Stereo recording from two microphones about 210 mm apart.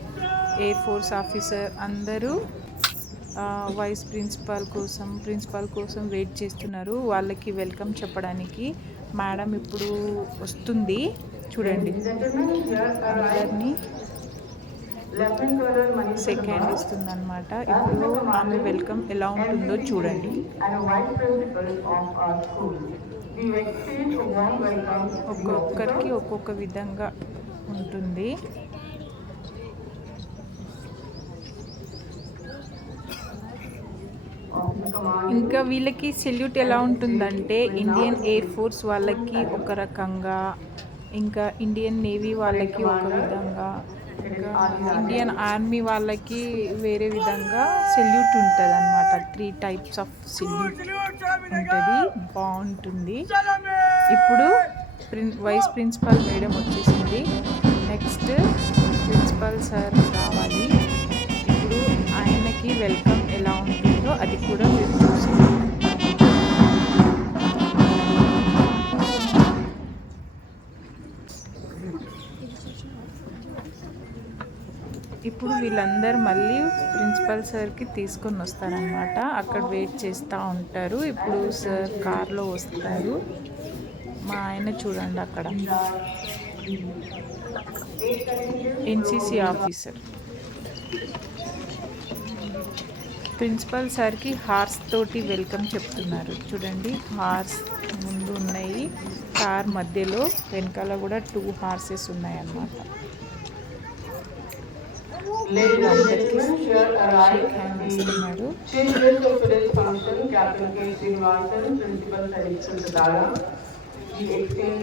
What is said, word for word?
Air force officer అందరూ vice principal కోసం principal కోసం వెయిట్ చేస్తున్నారు. వాళ్ళకి వెల్కమ్ చెప్పడానికి మేడం ఇప్పుడు వస్తుంది. చూడండి అందరినీ సెకండ్ ఇస్తుంది అనమాట. ఇప్పుడు ఆమె వెల్కమ్ ఎలా ఉంటుందో చూడండి. ఒక్కొక్కరికి ఒక్కొక్క విధంగా ఉంటుంది. ఇంకా వీళ్ళకి సెల్యూట్ ఎలా ఉంటుందంటే ఇండియన్ ఎయిర్ ఫోర్స్ వాళ్ళకి ఒక రకంగా, ఇంకా ఇండియన్ నేవీ వాళ్ళకి ఒక విధంగా, ఇంకా ఇండియన్ ఆర్మీ వాళ్ళకి వేరే విధంగా సెల్యూట్ ఉంటుంది అన్నమాట. త్రీ టైప్స్ ఆఫ్ సెల్యూట్ ఉంటుంది, బాగుంటుంది. ఇప్పుడు ప్రిన్ వైస్ ప్రిన్సిపాల్ మేడం వచ్చేసింది. నెక్స్ట్ ప్రిన్సిపాల్ సార్ రావాలి. ఇప్పుడు ఆయనకి వెల్కమ్ ఎలా ఉంటుందో అది కూడా మీరు చూసారు. ఇప్పుడు వీళ్ళందరూ మళ్ళీ ప్రిన్సిపల్ సార్కి తీసుకొని వస్తారనమాట. అక్కడ వెయిట్ చేస్తూ ఉంటారు. ఇప్పుడు సార్ కార్లో వస్తారు. మా ఆయన చూడండి అక్కడ ఎన్సిసి ఆఫీసర్. ప్రిన్సిపల్ సార్కి హార్స్ తోటి వెల్కమ్ చెప్తున్నారు. చూడండి హార్స్ ముందు ఉన్నాయి, కార్ మధ్యలో, వెనకాల కూడా టూ హార్సెస్ ఉన్నాయన్నమాట. అందరికీ షేక్ హ్యాండ్ ఇస్తున్నారు.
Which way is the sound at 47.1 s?
30° right (ahead or behind).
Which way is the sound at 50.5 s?
5° right (ahead or behind).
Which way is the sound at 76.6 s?
60° right (ahead or behind).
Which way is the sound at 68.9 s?
Centre (ahead or behind).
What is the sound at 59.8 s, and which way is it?
Music, 35° right (ahead or behind).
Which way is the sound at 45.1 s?
Centre (ahead or behind).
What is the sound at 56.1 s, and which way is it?
Speech, 25° right (ahead or behind).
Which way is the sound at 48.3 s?
15° right (ahead or behind).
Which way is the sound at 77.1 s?
5° right (ahead or behind).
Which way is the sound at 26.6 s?
Centre (ahead or behind).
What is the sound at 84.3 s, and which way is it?
A woman's voice, centre (ahead or behind).